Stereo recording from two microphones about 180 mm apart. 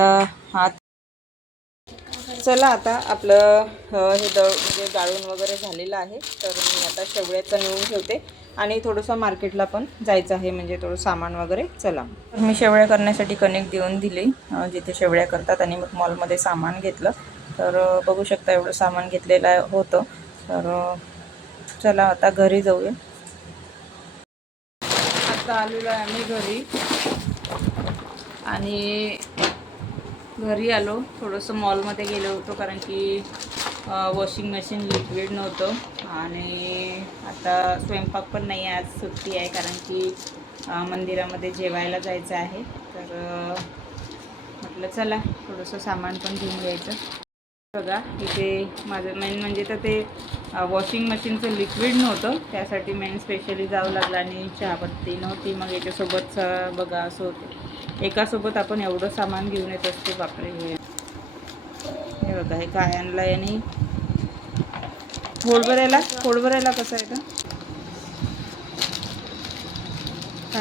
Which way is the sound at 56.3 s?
15° right (ahead or behind).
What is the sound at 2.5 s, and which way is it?
Speech, 5° right (ahead or behind).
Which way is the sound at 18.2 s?
5° right (ahead or behind).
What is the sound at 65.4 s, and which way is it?
Speech, 15° right (ahead or behind).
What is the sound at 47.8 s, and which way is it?
Speech, 15° right (ahead or behind).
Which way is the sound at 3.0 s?
30° right (ahead or behind).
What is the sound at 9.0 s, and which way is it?
A woman's voice, 20° right (ahead or behind).